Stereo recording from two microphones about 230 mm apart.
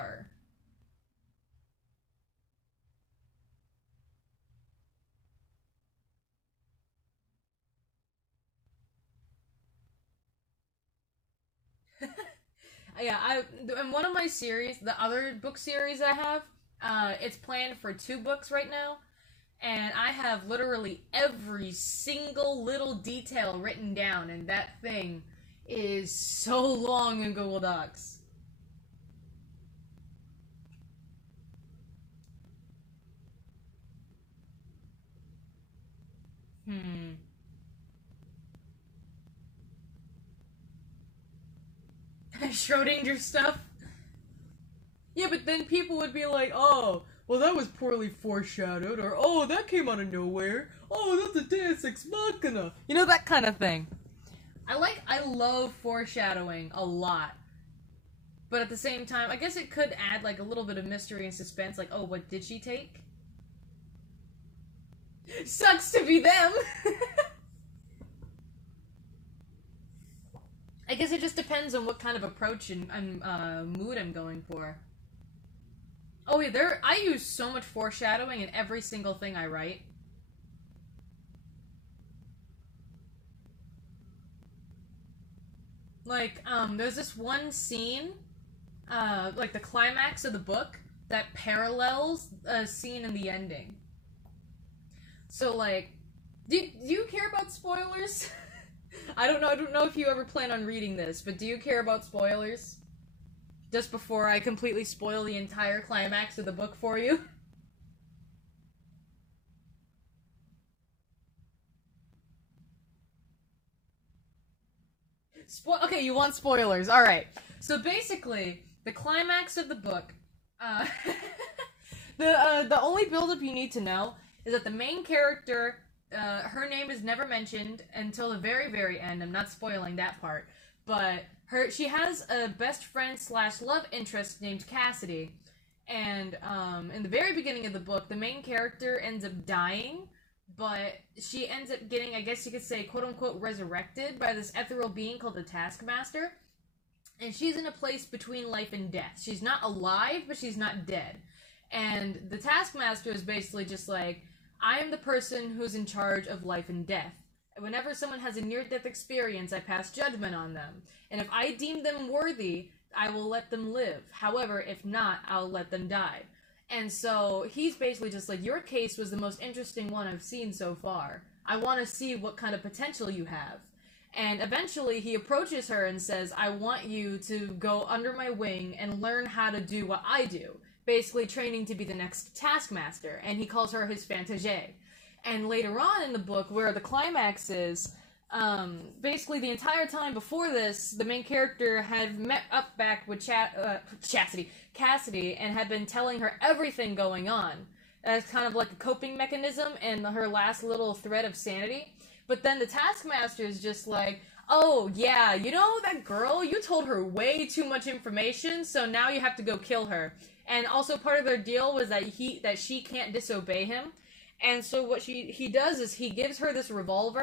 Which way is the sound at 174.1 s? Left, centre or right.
Left.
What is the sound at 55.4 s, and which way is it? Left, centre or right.
A woman's voice, left.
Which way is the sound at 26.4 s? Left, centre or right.
Left.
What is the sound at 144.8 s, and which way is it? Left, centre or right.
Speech, left.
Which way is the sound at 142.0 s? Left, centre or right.
Left.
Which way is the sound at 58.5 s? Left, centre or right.
Left.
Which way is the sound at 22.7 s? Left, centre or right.
Left.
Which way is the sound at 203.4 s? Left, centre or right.
Left.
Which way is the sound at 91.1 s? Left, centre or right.
Left.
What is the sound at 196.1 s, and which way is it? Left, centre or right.
A woman's voice, left.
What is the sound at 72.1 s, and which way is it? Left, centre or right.
A woman's voice, left.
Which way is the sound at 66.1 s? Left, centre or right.
Left.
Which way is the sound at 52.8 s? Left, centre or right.
Centre.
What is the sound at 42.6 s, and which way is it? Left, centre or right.
Speech, left.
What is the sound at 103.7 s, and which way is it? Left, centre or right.
A woman's voice, left.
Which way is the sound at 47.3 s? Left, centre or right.
Left.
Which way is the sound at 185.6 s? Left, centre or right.
Left.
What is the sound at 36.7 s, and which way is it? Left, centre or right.
Speech, left.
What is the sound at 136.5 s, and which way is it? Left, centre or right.
Speech, left.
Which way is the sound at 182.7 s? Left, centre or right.
Left.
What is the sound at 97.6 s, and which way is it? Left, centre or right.
A woman's voice, left.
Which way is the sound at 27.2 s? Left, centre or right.
Left.